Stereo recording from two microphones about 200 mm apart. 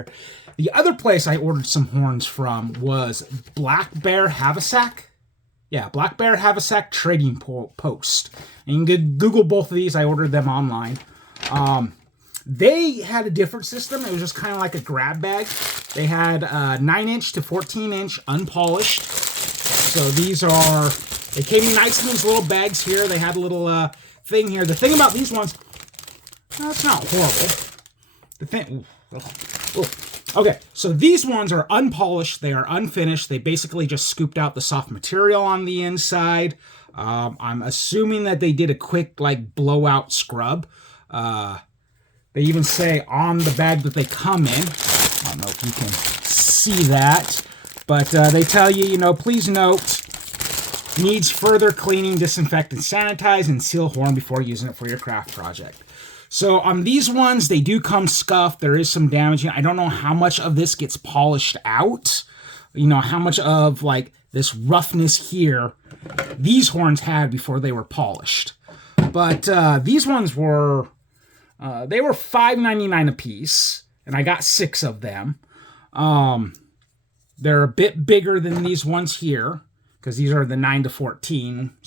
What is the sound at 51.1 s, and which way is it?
Speech, 35° right (ahead or behind).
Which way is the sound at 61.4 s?
25° right (ahead or behind).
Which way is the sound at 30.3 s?
25° right (ahead or behind).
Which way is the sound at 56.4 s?
35° right (ahead or behind).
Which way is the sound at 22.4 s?
30° right (ahead or behind).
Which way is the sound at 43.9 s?
30° right (ahead or behind).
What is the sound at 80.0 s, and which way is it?
Speech, 10° right (ahead or behind).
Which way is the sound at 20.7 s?
30° right (ahead or behind).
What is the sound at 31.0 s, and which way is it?
Speech, 40° right (ahead or behind).